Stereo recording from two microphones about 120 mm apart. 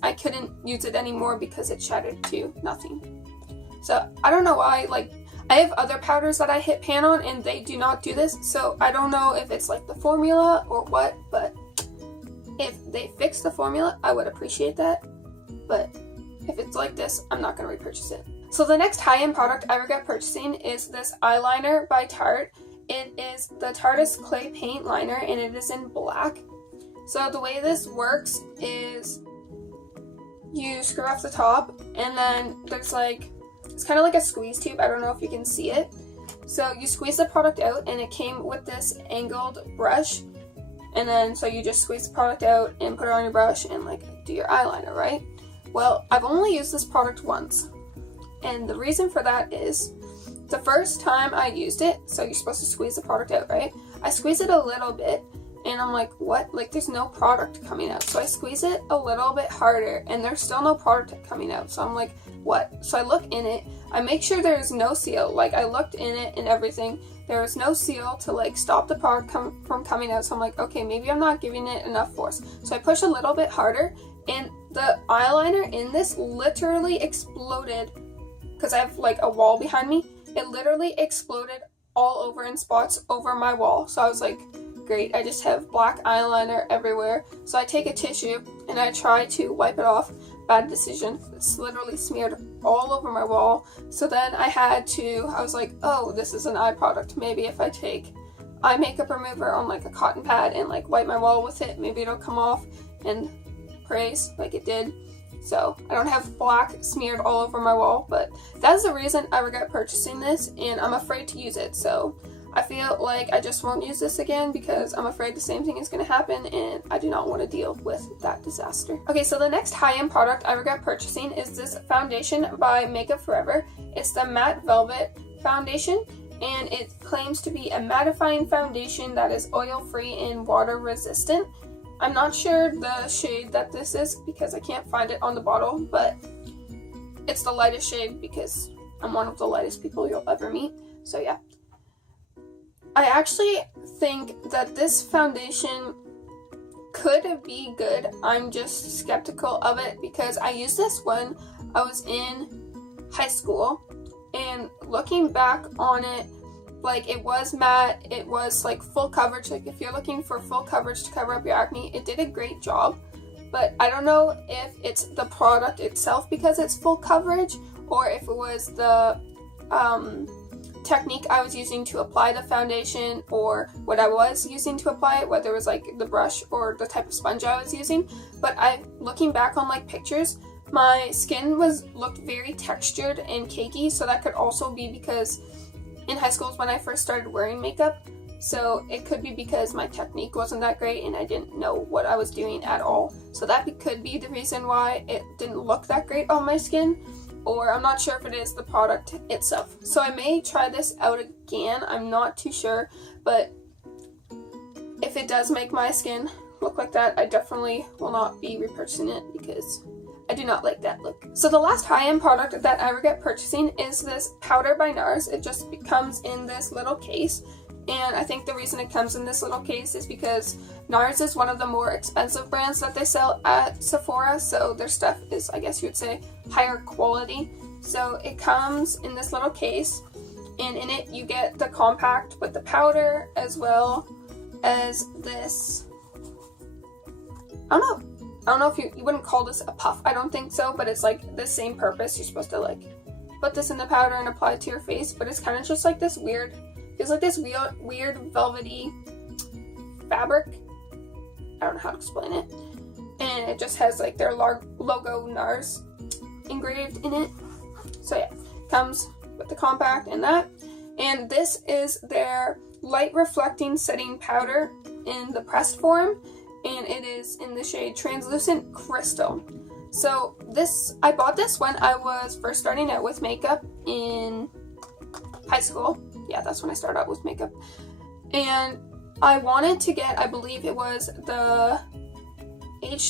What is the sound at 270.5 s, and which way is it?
Speech, centre (ahead or behind).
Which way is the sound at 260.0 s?
5° left (ahead or behind).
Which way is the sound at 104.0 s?
Centre (ahead or behind).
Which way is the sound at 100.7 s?
5° left (ahead or behind).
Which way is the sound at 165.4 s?
Centre (ahead or behind).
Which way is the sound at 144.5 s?
Centre (ahead or behind).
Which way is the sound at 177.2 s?
Centre (ahead or behind).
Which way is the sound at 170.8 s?
Centre (ahead or behind).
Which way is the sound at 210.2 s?
Centre (ahead or behind).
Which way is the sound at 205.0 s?
Centre (ahead or behind).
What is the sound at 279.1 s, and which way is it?
Speech, centre (ahead or behind).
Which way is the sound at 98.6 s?
Centre (ahead or behind).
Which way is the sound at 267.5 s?
Centre (ahead or behind).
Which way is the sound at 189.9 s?
Centre (ahead or behind).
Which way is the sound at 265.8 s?
25° right (ahead or behind).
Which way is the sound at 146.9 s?
Centre (ahead or behind).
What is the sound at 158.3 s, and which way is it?
A woman's voice, centre (ahead or behind).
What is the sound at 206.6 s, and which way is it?
A woman's voice, 5° right (ahead or behind).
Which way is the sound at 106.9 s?
5° left (ahead or behind).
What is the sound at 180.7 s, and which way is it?
A woman's voice, centre (ahead or behind).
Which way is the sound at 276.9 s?
5° left (ahead or behind).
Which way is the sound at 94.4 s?
5° right (ahead or behind).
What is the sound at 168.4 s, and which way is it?
A woman's voice, 5° right (ahead or behind).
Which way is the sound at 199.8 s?
Centre (ahead or behind).